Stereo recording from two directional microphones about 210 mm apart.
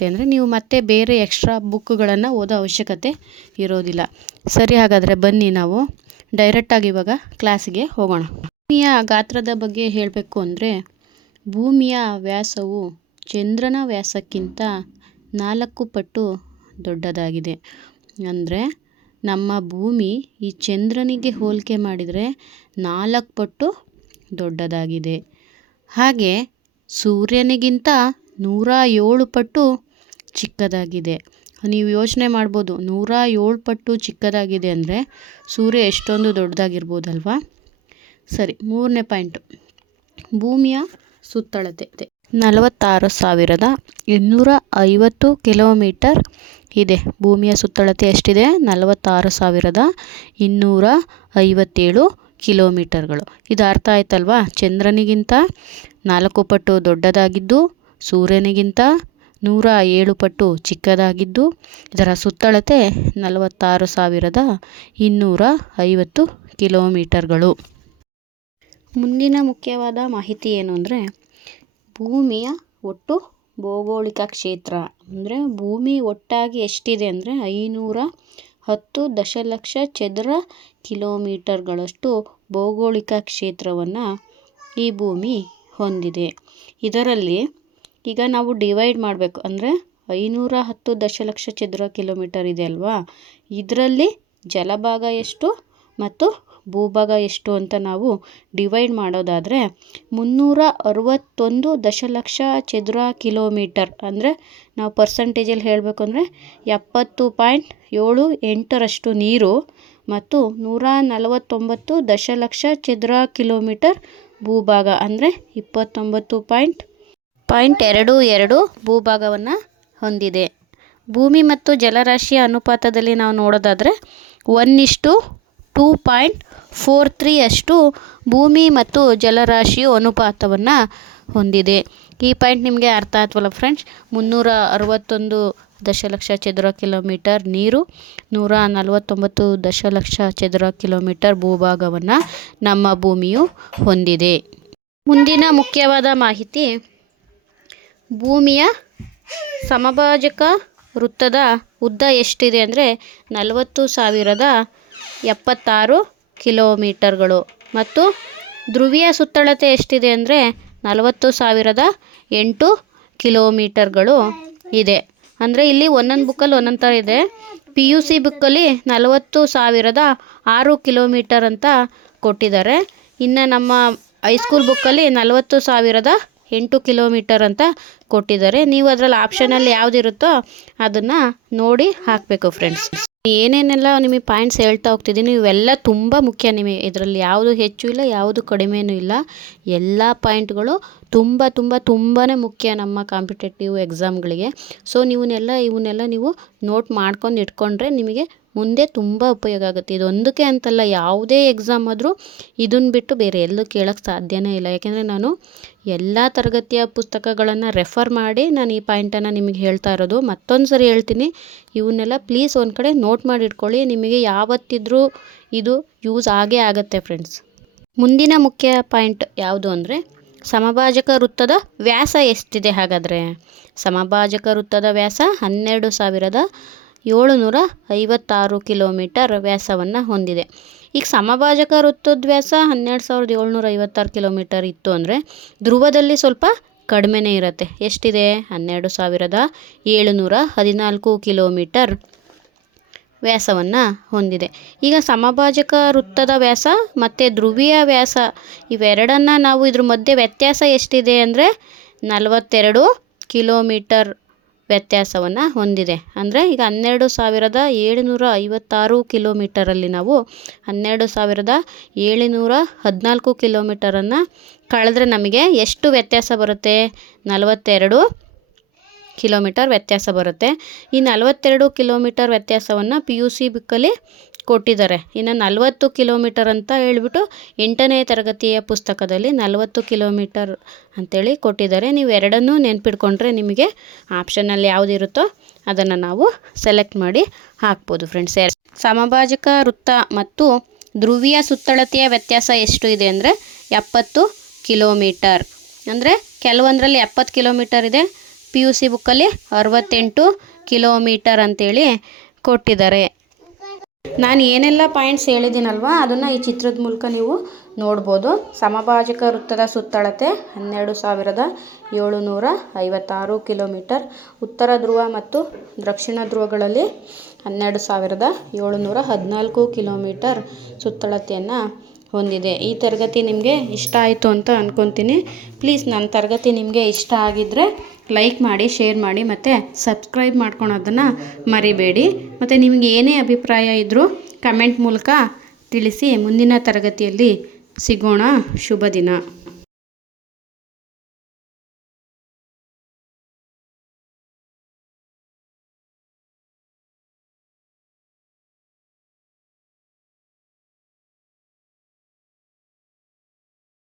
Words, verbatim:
ಆಗುತ್ತೆ ಅಂದರೆ ನೀವು ಮತ್ತೆ ಬೇರೆ ಎಕ್ಸ್ಟ್ರಾ ಬುಕ್ಗಳನ್ನು ಓದೋ ಅವಶ್ಯಕತೆ ಇರೋದಿಲ್ಲ. ಸರಿ, ಹಾಗಾದರೆ ಬನ್ನಿ ನಾವು ಡೈರೆಕ್ಟಾಗಿ ಇವಾಗ ಕ್ಲಾಸಿಗೆ ಹೋಗೋಣ. ಭೂಮಿಯ ಗಾತ್ರದ ಬಗ್ಗೆ ಹೇಳಬೇಕು ಅಂದರೆ ಭೂಮಿಯ ವ್ಯಾಸವು ಚಂದ್ರನ ವ್ಯಾಸಕ್ಕಿಂತ ನಾಲ್ಕು ಪಟ್ಟು ದೊಡ್ಡದಾಗಿದೆ. ಅಂದರೆ ನಮ್ಮ ಭೂಮಿ ಈ ಚಂದ್ರನಿಗೆ ಹೋಲಿಕೆ ಮಾಡಿದರೆ ನಾಲ್ಕು ಪಟ್ಟು ದೊಡ್ಡದಾಗಿದೆ. ಹಾಗೆ ಸೂರ್ಯನಿಗಿಂತ ನೂರ ಏಳು ಪಟ್ಟು ಚಿಕ್ಕದಾಗಿದೆ. ನೀವು ಯೋಚನೆ ಮಾಡ್ಬೋದು, ನೂರ ಏಳು ಪಟ್ಟು ಚಿಕ್ಕದಾಗಿದೆ ಅಂದರೆ ಸೂರ್ಯ ಎಷ್ಟೊಂದು ದೊಡ್ಡದಾಗಿರ್ಬೋದಲ್ವಾ. ಸರಿ, ಮೂರನೇ ಪಾಯಿಂಟು, ಭೂಮಿಯ ಸುತ್ತಳತೆ ನಲವತ್ತಾರು ಸಾವಿರದ ಇನ್ನೂರ ಐವತ್ತು ಕಿಲೋಮೀಟರ್ ಇದೆ. ಭೂಮಿಯ ಸುತ್ತಳತೆ ಎಷ್ಟಿದೆ? ನಲವತ್ತಾರು ಸಾವಿರದ ಇನ್ನೂರ ಐವತ್ತೇಳು ಕಿಲೋಮೀಟರ್ಗಳು. ಇದು ಅರ್ಥ ಆಯ್ತಲ್ವಾ? ಚಂದ್ರನಿಗಿಂತ ನಾಲ್ಕು ಪಟ್ಟು ದೊಡ್ಡದಾಗಿದ್ದು, ಸೂರ್ಯನಿಗಿಂತ ನೂರ ಏಳು ಪಟ್ಟು ಚಿಕ್ಕದಾಗಿದ್ದು, ಇದರ ಸುತ್ತಳತೆ ನಲವತ್ತಾರು ಸಾವಿರದ ಇನ್ನೂರ ಐವತ್ತು ಕಿಲೋಮೀಟರ್ಗಳು. ಮುಂದಿನ ಮುಖ್ಯವಾದ ಮಾಹಿತಿ ಏನು ಅಂದರೆ ಭೂಮಿಯ ಒಟ್ಟು ಭೌಗೋಳಿಕ ಕ್ಷೇತ್ರ. ಅಂದರೆ ಭೂಮಿ ಒಟ್ಟಾಗಿ ಎಷ್ಟಿದೆ ಅಂದರೆ ಐನೂರ ಹತ್ತು ದಶಲಕ್ಷ ಚದರ ಕಿಲೋಮೀಟರ್ಗಳಷ್ಟು ಭೌಗೋಳಿಕ ಕ್ಷೇತ್ರವನ್ನು ಈ ಭೂಮಿ ಹೊಂದಿದೆ. ಇದರಲ್ಲಿ ಈಗ ನಾವು ಡಿವೈಡ್ ಮಾಡಬೇಕು ಅಂದರೆ ಐನೂರ ಹತ್ತು ದಶಲಕ್ಷ ಚದರ ಕಿಲೋಮೀಟರ್ ಇದೆ ಅಲ್ವಾ, ಇದರಲ್ಲಿ ಜಲಭಾಗ ಎಷ್ಟು ಮತ್ತು ಭೂಭಾಗ ಎಷ್ಟು ಅಂತ ನಾವು ಡಿವೈಡ್ ಮಾಡೋದಾದರೆ ಮುನ್ನೂರ ಅರವತ್ತೊಂದು ದಶಲಕ್ಷ ಚದರ ಕಿಲೋಮೀಟರ್ ಅಂದರೆ ನಾವು ಪರ್ಸೆಂಟೇಜಲ್ಲಿ ಹೇಳಬೇಕು ಅಂದರೆ ಎಪ್ಪತ್ತು ಪಾಯಿಂಟ್ ಏಳು ಎಂಟರಷ್ಟು ನೀರು ಮತ್ತು ನೂರ ನಲವತ್ತೊಂಬತ್ತು ದಶಲಕ್ಷ ಚದರ ಕಿಲೋಮೀಟರ್ ಭೂಭಾಗ ಅಂದರೆ ಇಪ್ಪತ್ತೊಂಬತ್ತು ಪಾಯಿಂಟ್ ಪಾಯಿಂಟ್ ಎರಡು ಎರಡು ಭೂಭಾಗವನ್ನು ಹೊಂದಿದೆ. ಭೂಮಿ ಮತ್ತು ಜಲರಾಶಿಯ ಅನುಪಾತದಲ್ಲಿ ನಾವು ನೋಡೋದಾದರೆ ಒನ್ ಇಷ್ಟು ಟೂ ಪಾಯಿಂಟ್ ಫೋರ್ ತ್ರೀ ಅಷ್ಟು ಭೂಮಿ ಮತ್ತು ಜಲರಾಶಿಯು ಅನುಪಾತವನ್ನು ಹೊಂದಿದೆ. ಈ ಪಾಯಿಂಟ್ ನಿಮಗೆ ಅರ್ಥ ಆಯ್ತವಲ್ಲ ಫ್ರೆಂಡ್ಸ್? ಮುನ್ನೂರ ಅರವತ್ತೊಂದು ದಶಲಕ್ಷ ಚದರ ಕಿಲೋಮೀಟರ್ ನೀರು, ನೂರ ನಲವತ್ತೊಂಬತ್ತು ದಶಲಕ್ಷ ಚದರ ಕಿಲೋಮೀಟರ್ ಭೂಭಾಗವನ್ನು ನಮ್ಮ ಭೂಮಿಯು ಹೊಂದಿದೆ. ಮುಂದಿನ ಮುಖ್ಯವಾದ ಮಾಹಿತಿ ಭೂಮಿಯ ಸಮಭಾಜಕ ವೃತ್ತದ ಉದ್ದ ಎಷ್ಟಿದೆ ಅಂದರೆ ನಲವತ್ತು ಸಾವಿರದ ಎಪ್ಪತ್ತಾರು ಕಿಲೋಮೀಟರ್ಗಳು ಮತ್ತು ಧ್ರುವೀಯ ಸುತ್ತಳತೆ ಎಷ್ಟಿದೆ ಅಂದರೆ ನಲವತ್ತು ಸಾವಿರದ ಎಂಟು ಕಿಲೋಮೀಟರ್ಗಳು ಇದೆ. ಅಂದರೆ ಇಲ್ಲಿ ಒಂದೊಂದು ಬುಕ್ಕಲ್ಲಿ ಒಂದೊಂದು ಥರ ಇದೆ. ಪಿ ಯು ಸಿ ಬುಕ್ಕಲ್ಲಿ ನಲವತ್ತು ಸಾವಿರದ ಆರು ಕಿಲೋಮೀಟರ್ ಅಂತ ಕೊಟ್ಟಿದ್ದಾರೆ. ಇನ್ನು ನಮ್ಮ ಹೈಸ್ಕೂಲ್ ಬುಕ್ಕಲ್ಲಿ ನಲವತ್ತು ಸಾವಿರದ ಎಂಟು ಕಿಲೋಮೀಟರ್ ಅಂತ ಕೊಟ್ಟಿದ್ದಾರೆ. ನೀವು ಅದರಲ್ಲಿ ಆಪ್ಷನಲ್ಲಿ ಯಾವುದಿರುತ್ತೋ ಅದನ್ನು ನೋಡಿ ಹಾಕಬೇಕು ಫ್ರೆಂಡ್ಸ್. ಏನೇನೆಲ್ಲ ನಿಮಗೆ ಪಾಯಿಂಟ್ಸ್ ಹೇಳ್ತಾ ಹೋಗ್ತಿದ್ದೀನಿ ಇವೆಲ್ಲ ತುಂಬ ಮುಖ್ಯ. ನಿಮಗೆ ಇದರಲ್ಲಿ ಯಾವುದು ಹೆಚ್ಚು ಇಲ್ಲ, ಯಾವುದು ಕಡಿಮೆನೂ ಇಲ್ಲ. ಎಲ್ಲ ಪಾಯಿಂಟ್ಗಳು ತುಂಬ ತುಂಬ ತುಂಬಾ ಮುಖ್ಯ ನಮ್ಮ ಕಾಂಪಿಟೇಟಿವ್ ಎಕ್ಸಾಮ್ಗಳಿಗೆ. ಸೊ ಇವನ್ನೆಲ್ಲ ಇವನ್ನೆಲ್ಲ ನೀವು ನೋಟ್ ಮಾಡ್ಕೊಂಡು ಇಟ್ಕೊಂಡ್ರೆ ನಿಮಗೆ ಮುಂದೆ ತುಂಬ ಉಪಯೋಗ ಆಗುತ್ತೆ. ಇದೊಂದಕ್ಕೆ ಅಂತಲ್ಲ, ಯಾವುದೇ ಎಕ್ಸಾಮ್ ಆದರೂ ಇದನ್ನು ಬಿಟ್ಟು ಬೇರೆ ಎಲ್ಲೂ ಕೇಳೋಕ್ಕೆ ಸಾಧ್ಯನೇ ಇಲ್ಲ. ಯಾಕೆಂದರೆ ನಾನು ಎಲ್ಲ ತರಗತಿಯ ಪುಸ್ತಕಗಳನ್ನು ರೆಫರ್ ಮಾಡಿ ನಾನು ಈ ಪಾಯಿಂಟನ್ನು ನಿಮಗೆ ಹೇಳ್ತಾ ಇರೋದು. ಮತ್ತೊಂದು ಸರಿ ಹೇಳ್ತೀನಿ, ಇವನ್ನೆಲ್ಲ ಪ್ಲೀಸ್ ಒಂದು ಕಡೆ ನೋಟ್ ಮಾಡಿ ಇಟ್ಕೊಳ್ಳಿ. ನಿಮಗೆ ಯಾವತ್ತಿದ್ರೂ ಇದು ಯೂಸ್ ಆಗೇ ಆಗುತ್ತೆ ಫ್ರೆಂಡ್ಸ್. ಮುಂದಿನ ಮುಖ್ಯ ಪಾಯಿಂಟ್ ಯಾವುದು ಅಂದರೆ ಸಮಭಾಜಕ ವೃತ್ತದ ವ್ಯಾಸ ಎಷ್ಟಿದೆ. ಹಾಗಾದರೆ ಸಮಭಾಜಕ ವೃತ್ತದ ವ್ಯಾಸ ಹನ್ನೆರಡು ಸಾವಿರದ ಏಳುನೂರ ಐವತ್ತಾರು ಕಿಲೋಮೀಟರ್ ವ್ಯಾಸವನ್ನು ಹೊಂದಿದೆ. ಈಗ ಸಮಭಾಜಕ ವೃತ್ತದ ವ್ಯಾಸ ಹನ್ನೆರಡು ಸಾವಿರದ ಏಳ್ನೂರ ಐವತ್ತಾರು ಕಿಲೋಮೀಟರ್ ಇತ್ತು ಅಂದರೆ ಧ್ರುವದಲ್ಲಿ ಸ್ವಲ್ಪ ಕಡಿಮೆನೇ ಇರುತ್ತೆ. ಎಷ್ಟಿದೆ? ಹನ್ನೆರಡು ಸಾವಿರದ ಏಳುನೂರ ಹದಿನಾಲ್ಕು ಕಿಲೋಮೀಟರ್ ವ್ಯಾಸವನ್ನು ಹೊಂದಿದೆ. ಈಗ ಸಮಭಾಜಕ ವೃತ್ತದ ವ್ಯಾಸ ಮತ್ತು ಧ್ರುವೀಯ ವ್ಯಾಸ ಇವೆರಡನ್ನು ನಾವು ಇದ್ರ ಮಧ್ಯೆ ವ್ಯತ್ಯಾಸ ಎಷ್ಟಿದೆ ಅಂದರೆ ನಲವತ್ತೆರಡು ಕಿಲೋಮೀಟರ್ ವ್ಯತ್ಯಾಸವನ್ನು ಹೊಂದಿದೆ. ಅಂದರೆ ಈಗ ಹನ್ನೆರಡು ಸಾವಿರದ ಏಳುನೂರ ಐವತ್ತಾರು ಕಿಲೋಮೀಟರಲ್ಲಿ ನಾವು ಹನ್ನೆರಡು ಸಾವಿರದ ಏಳುನೂರ ಹದಿನಾಲ್ಕು ಕಿಲೋಮೀಟರನ್ನು ಕಳೆದ್ರೆ ನಮಗೆ ಎಷ್ಟು ವ್ಯತ್ಯಾಸ ಬರುತ್ತೆ? ನಲವತ್ತೆರಡು ಕಿಲೋಮೀಟರ್ ವ್ಯತ್ಯಾಸ ಬರುತ್ತೆ. ಈ ನಲವತ್ತೆರಡು ಕಿಲೋಮೀಟರ್ ವ್ಯತ್ಯಾಸವನ್ನು ಪಿ ಯು ಸಿ ಬುಕ್ಕಲ್ಲಿ ಕೊಟ್ಟಿದ್ದಾರೆ. ಇನ್ನು ನಲವತ್ತು ಕಿಲೋಮೀಟರ್ ಅಂತ ಹೇಳ್ಬಿಟ್ಟು ಎಂಟನೇ ತರಗತಿಯ ಪುಸ್ತಕದಲ್ಲಿ ನಲವತ್ತು ಕಿಲೋಮೀಟರ್ ಅಂಥೇಳಿ ಕೊಟ್ಟಿದ್ದಾರೆ. ನೀವು ಎರಡನ್ನೂ ನೆನ್ಪಿಟ್ಕೊಂಡ್ರೆ ನಿಮಗೆ ಆಪ್ಷನಲ್ಲಿ ಯಾವುದಿರುತ್ತೋ ಅದನ್ನು ನಾವು ಸೆಲೆಕ್ಟ್ ಮಾಡಿ ಹಾಕ್ಬೋದು ಫ್ರೆಂಡ್ಸ್. ಸಮಭಾಜಕ ವೃತ್ತ ಮತ್ತು ಧ್ರುವೀಯ ಸುತ್ತಳತೆಯ ವ್ಯತ್ಯಾಸ ಎಷ್ಟು ಇದೆ ಅಂದರೆ ಎಪ್ಪತ್ತು ಕಿಲೋಮೀಟರ್. ಅಂದರೆ ಕೆಲವೊಂದರಲ್ಲಿ ಎಪ್ಪತ್ತು ಕಿಲೋಮೀಟರ್ ಇದೆ, ಪಿ ಯು ಸಿ ಬುಕ್ಕಲ್ಲಿ ಅರವತ್ತೆಂಟು ಕಿಲೋಮೀಟರ್ ಅಂತೇಳಿ ಕೊಟ್ಟಿದ್ದಾರೆ. ನಾನು ಏನೆಲ್ಲ ಪಾಯಿಂಟ್ಸ್ ಹೇಳಿದ್ದೀನಲ್ವ ಅದನ್ನು ಈ ಚಿತ್ರದ ಮೂಲಕ ನೀವು ನೋಡ್ಬೋದು. ಸಮಭಾಜಕ ವೃತ್ತದ ಸುತ್ತಳತೆ ಹನ್ನೆರಡು ಸಾವಿರದ ಏಳುನೂರ ಐವತ್ತಾರು ಕಿಲೋಮೀಟರ್. ಉತ್ತರ ಧ್ರುವ ಮತ್ತು ದಕ್ಷಿಣ ಧ್ರುವಗಳಲ್ಲಿ ಹನ್ನೆರಡು ಸಾವಿರದ ಏಳುನೂರ ಹದಿನಾಲ್ಕು ಕಿಲೋಮೀಟರ್ ಸುತ್ತಳತೆಯನ್ನು ಹೊಂದಿದೆ. ಈ ತರಗತಿ ನಿಮಗೆ ಇಷ್ಟ ಆಯಿತು ಅಂತ ಅಂದ್ಕೊತೀನಿ. ಪ್ಲೀಸ್ ನನ್ನ ತರಗತಿ ನಿಮಗೆ ಇಷ್ಟ ಆಗಿದ್ದರೆ ಲೈಕ್ ಮಾಡಿ, ಶೇರ್ ಮಾಡಿ ಮತ್ತು ಸಬ್ಸ್ಕ್ರೈಬ್ ಮಾಡ್ಕೊಳೋದನ್ನು ಮರಿಬೇಡಿ. ಮತ್ತು ನಿಮಗೆ ಏನೇ ಅಭಿಪ್ರಾಯ ಇದ್ದರೂ ಕಮೆಂಟ್ ಮೂಲಕ ತಿಳಿಸಿ. ಮುಂದಿನ ತರಗತಿಯಲ್ಲಿ ಸಿಗೋಣ. ಶುಭ ದಿನ.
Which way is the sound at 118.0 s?
45° right (ahead or behind).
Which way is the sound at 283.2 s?
35° right (ahead or behind).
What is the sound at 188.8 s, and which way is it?
A woman's voice, 35° right (ahead or behind).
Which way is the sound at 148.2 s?
45° right (ahead or behind).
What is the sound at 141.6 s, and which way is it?
A woman's voice, 45° right (ahead or behind).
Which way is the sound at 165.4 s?
45° right (ahead or behind).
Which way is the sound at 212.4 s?
35° right (ahead or behind).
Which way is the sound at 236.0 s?
35° right (ahead or behind).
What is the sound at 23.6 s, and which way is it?
A woman's voice, 30° right (ahead or behind).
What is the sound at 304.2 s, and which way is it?
A woman's voice, 45° right (ahead or behind).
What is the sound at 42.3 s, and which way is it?
Speech, 50° right (ahead or behind).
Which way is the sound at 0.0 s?
40° right (ahead or behind).